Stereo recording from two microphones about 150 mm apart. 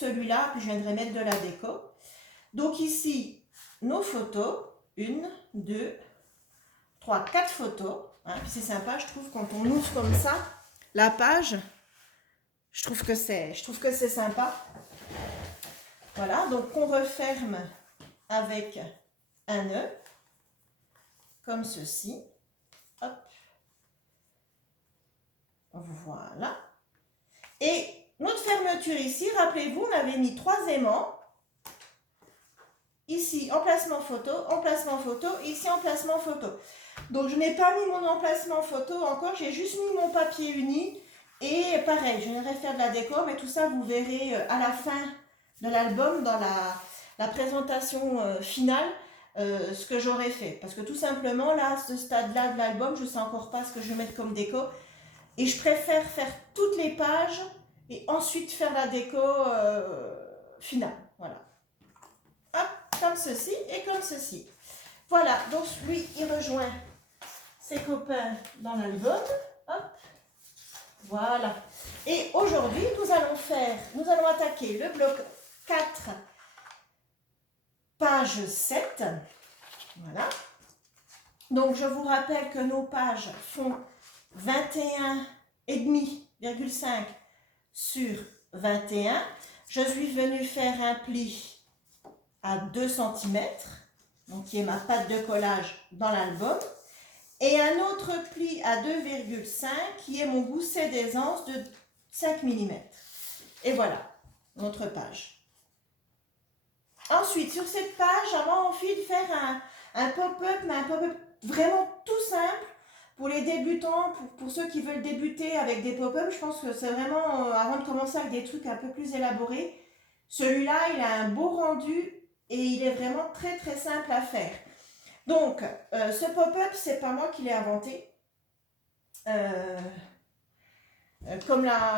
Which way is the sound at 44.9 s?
35° left (ahead or behind).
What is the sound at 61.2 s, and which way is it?
Speech, 45° left (ahead or behind).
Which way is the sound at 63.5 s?
45° left (ahead or behind).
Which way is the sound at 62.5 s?
50° left (ahead or behind).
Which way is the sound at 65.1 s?
40° left (ahead or behind).